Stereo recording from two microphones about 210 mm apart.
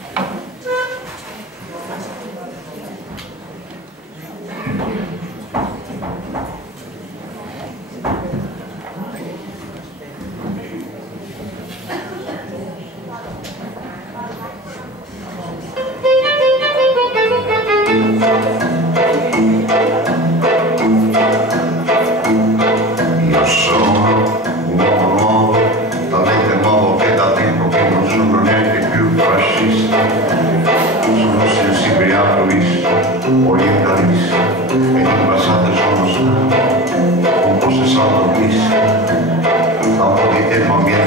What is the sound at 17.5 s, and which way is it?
Organ, 5° right (ahead or behind).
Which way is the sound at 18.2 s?
15° right (ahead or behind).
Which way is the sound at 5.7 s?
15° right (ahead or behind).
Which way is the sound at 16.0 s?
5° right (ahead or behind).